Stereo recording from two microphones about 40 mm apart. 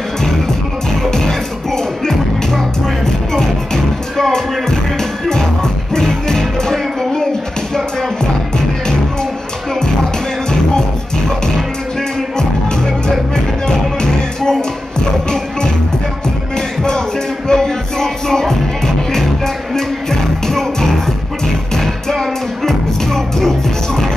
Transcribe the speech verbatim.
That's the bull. Yeah, we can drop grams. Boom. Star brand and brand of fuel. Put the nigga in the brand balloon. Shut down shot. Damn balloon. Still hot man as the bulls. Up in the tanning room. Never let finger down on the hand room. So boom, boom. Down to the man. Can't blow you so so. Can't stack a nigga. Can't blow. Put the down on the grip. It's no blue.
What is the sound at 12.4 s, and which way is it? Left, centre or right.
Music, centre.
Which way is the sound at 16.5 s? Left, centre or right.
Centre.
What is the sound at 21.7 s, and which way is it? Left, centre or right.
Music, centre.